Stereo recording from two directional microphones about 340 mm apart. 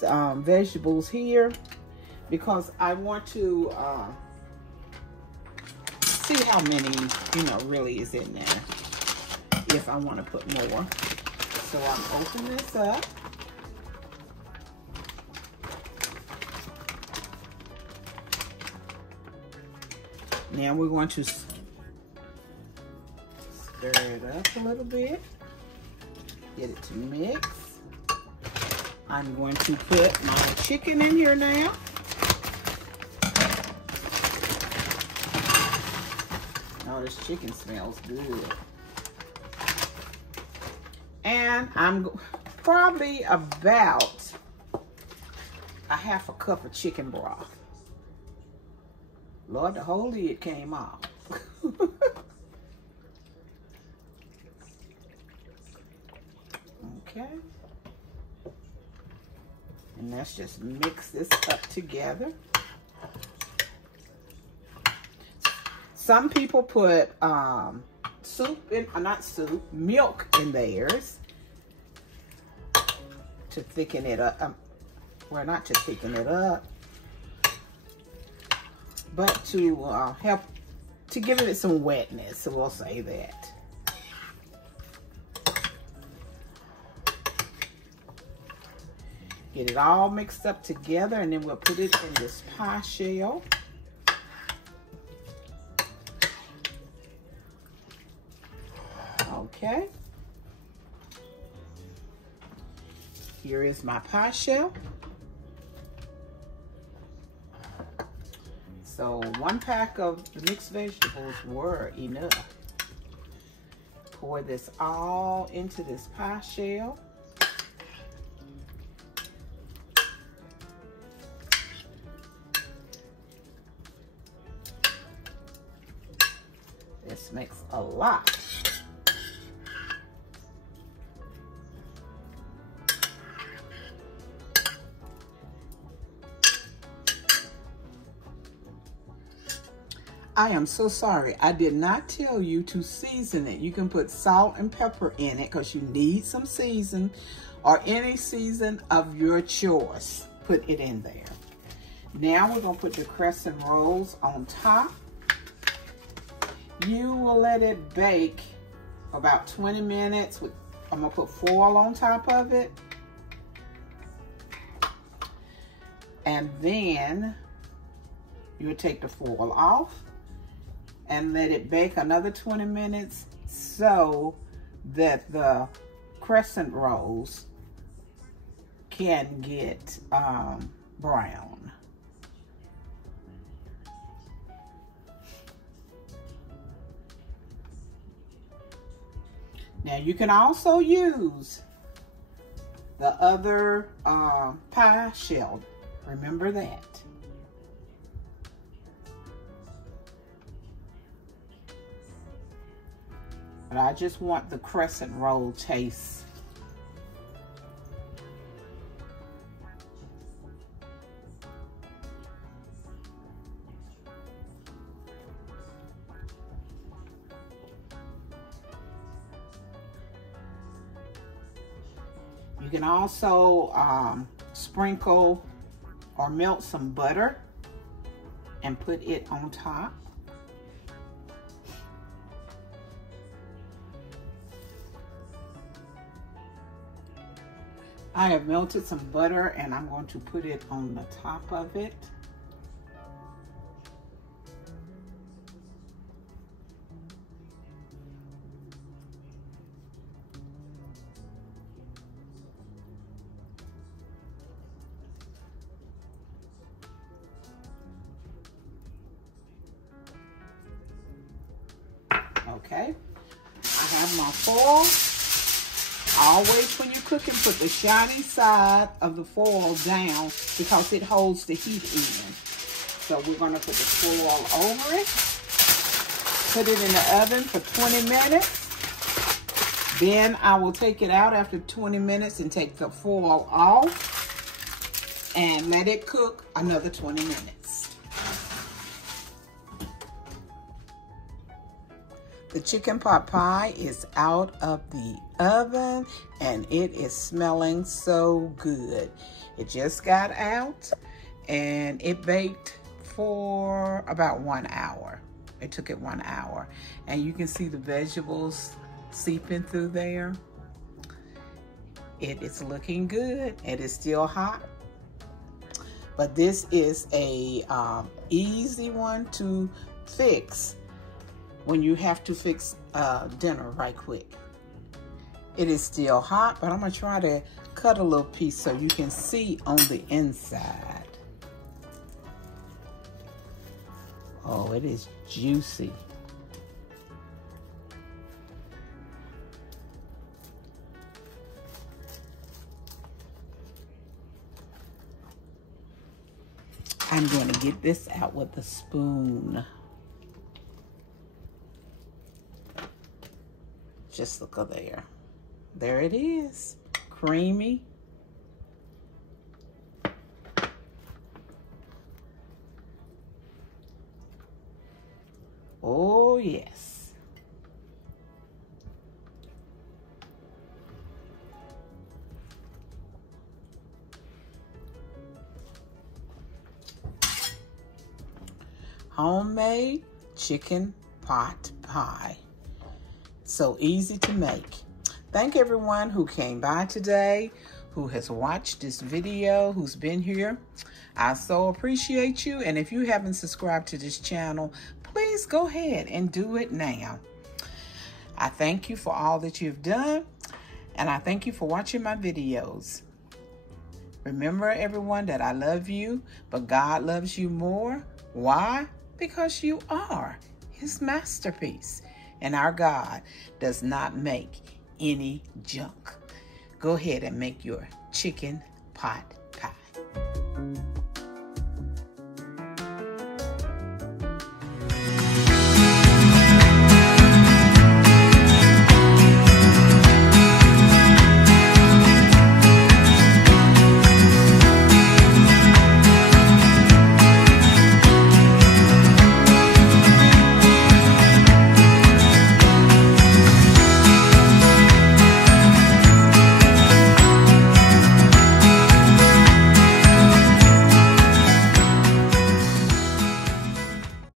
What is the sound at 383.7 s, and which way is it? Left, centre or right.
Speech, centre.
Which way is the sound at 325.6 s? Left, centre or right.
Centre.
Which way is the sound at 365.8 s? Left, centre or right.
Left.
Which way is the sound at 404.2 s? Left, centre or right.
Centre.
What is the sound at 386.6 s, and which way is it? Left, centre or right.
Speech, centre.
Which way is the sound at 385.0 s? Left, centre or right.
Centre.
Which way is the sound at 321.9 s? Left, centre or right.
Centre.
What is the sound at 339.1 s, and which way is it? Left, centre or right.
Music, centre.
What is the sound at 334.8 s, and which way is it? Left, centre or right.
Speech, centre.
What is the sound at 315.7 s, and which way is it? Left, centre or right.
Speech, centre.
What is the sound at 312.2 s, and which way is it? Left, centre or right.
Speech, centre.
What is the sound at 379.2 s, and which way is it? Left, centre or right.
Speech, centre.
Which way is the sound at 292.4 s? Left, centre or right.
Centre.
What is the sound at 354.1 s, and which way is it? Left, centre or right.
Speech, centre.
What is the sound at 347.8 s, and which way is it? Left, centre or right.
Speech, left.